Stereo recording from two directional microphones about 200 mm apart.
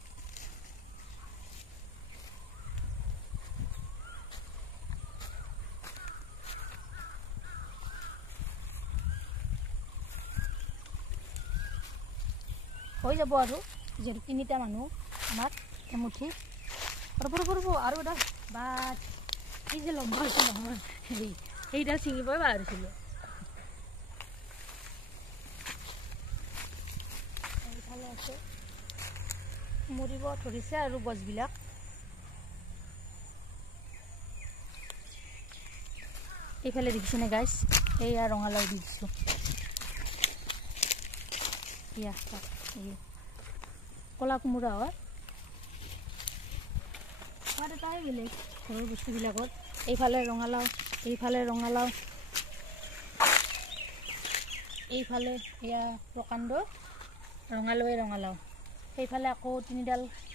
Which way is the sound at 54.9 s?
55° right (ahead or behind).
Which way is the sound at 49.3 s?
25° right (ahead or behind).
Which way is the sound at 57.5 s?
60° right (ahead or behind).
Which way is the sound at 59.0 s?
5° right (ahead or behind).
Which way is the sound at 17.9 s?
5° right (ahead or behind).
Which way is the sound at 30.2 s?
5° right (ahead or behind).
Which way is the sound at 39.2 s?
30° left (ahead or behind).